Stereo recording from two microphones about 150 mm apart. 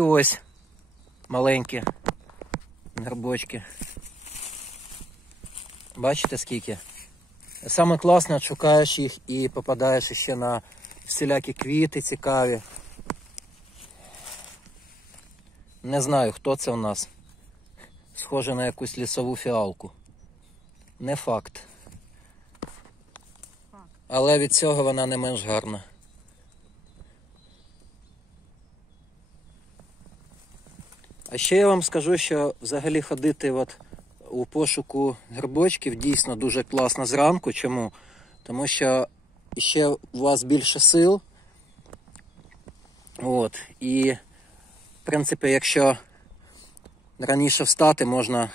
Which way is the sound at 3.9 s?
50° left (ahead or behind).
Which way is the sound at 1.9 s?
Centre (ahead or behind).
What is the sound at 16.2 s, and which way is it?
Speech, centre (ahead or behind).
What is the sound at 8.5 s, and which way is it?
Speech, 25° left (ahead or behind).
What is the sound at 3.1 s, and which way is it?
Speech, 10° left (ahead or behind).